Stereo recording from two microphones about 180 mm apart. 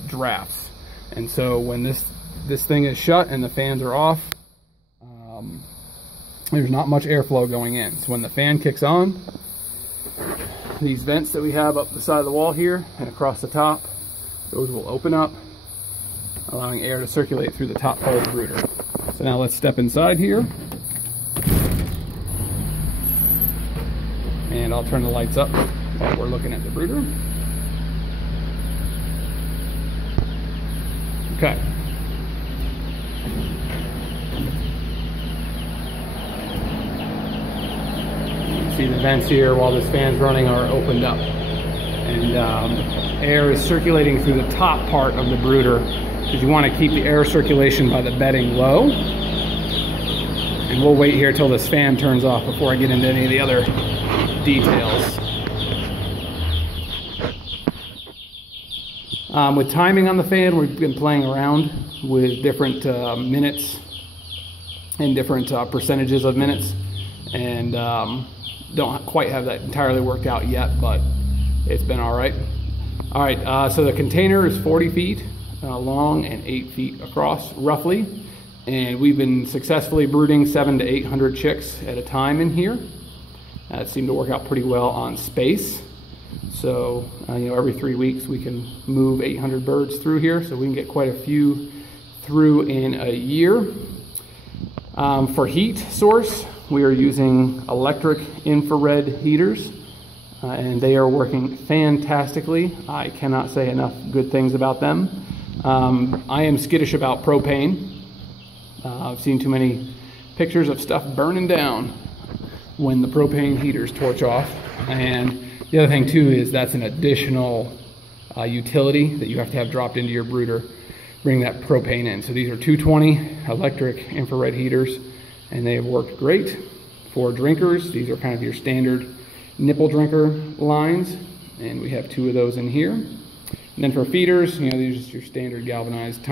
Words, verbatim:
drafts. And so when this this thing is shut and the fans are off, um, there's not much airflow going in. So when the fan kicks on, these vents that we have up the side of the wall here and across the top, those will open up, allowing air to circulate through the top part of the rooter. So now let's step inside here. And I'll turn the lights up while we're looking at the brooder. Okay. You can see the vents here while this fan's running are opened up. And um, air is circulating through the top part of the brooder because you want to keep the air circulation by the bedding low. And we'll wait here till this fan turns off before I get into any of the other details. Um, with timing on the fan, we've been playing around with different uh, minutes and different uh, percentages of minutes, and um, don't quite have that entirely worked out yet, but it's been all right. All right, uh, so the container is forty feet uh, long and eight feet across, roughly, and we've been successfully brooding seven to eight hundred chicks at a time in here. That seemed to work out pretty well on space. So, uh, you know, every three weeks we can move eight hundred birds through here, so we can get quite a few through in a year. Um, for heat source, we are using electric infrared heaters, uh, and they are working fantastically. I cannot say enough good things about them. Um, I am skittish about propane. Uh, I've seen too many pictures of stuff burning down when the propane heaters torch off. And the other thing too is that's an additional uh, utility that you have to have dropped into your brooder, bring that propane in. So these are two twenty electric infrared heaters, and they have worked great. For drinkers, these are kind of your standard nipple drinker lines, and we have two of those in here. And then for feeders, you know, these are just your standard galvanized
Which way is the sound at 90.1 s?
5° left (ahead or behind).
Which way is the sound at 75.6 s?
20° left (ahead or behind).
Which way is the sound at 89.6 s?
20° left (ahead or behind).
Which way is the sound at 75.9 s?
10° left (ahead or behind).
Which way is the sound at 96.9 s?
15° right (ahead or behind).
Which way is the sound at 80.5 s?
5° left (ahead or behind).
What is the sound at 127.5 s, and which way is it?
Speech, 35° left (ahead or behind).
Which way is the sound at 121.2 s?
10° right (ahead or behind).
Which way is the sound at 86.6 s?
5° left (ahead or behind).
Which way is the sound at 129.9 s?
40° left (ahead or behind).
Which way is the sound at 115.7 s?
Centre (ahead or behind).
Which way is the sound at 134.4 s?
Centre (ahead or behind).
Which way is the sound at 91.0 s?
5° left (ahead or behind).